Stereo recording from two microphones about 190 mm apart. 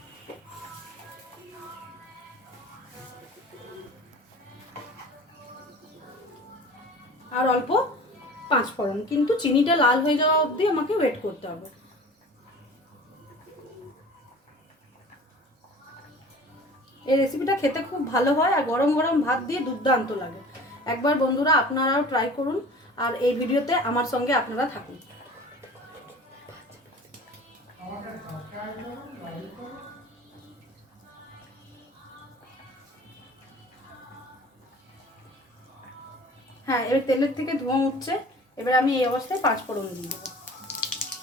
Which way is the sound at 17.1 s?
20° left (ahead or behind).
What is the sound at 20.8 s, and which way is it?
A woman's voice, 20° left (ahead or behind).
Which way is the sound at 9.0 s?
20° left (ahead or behind).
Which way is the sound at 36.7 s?
20° left (ahead or behind).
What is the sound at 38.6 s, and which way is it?
A woman's voice, 20° left (ahead or behind).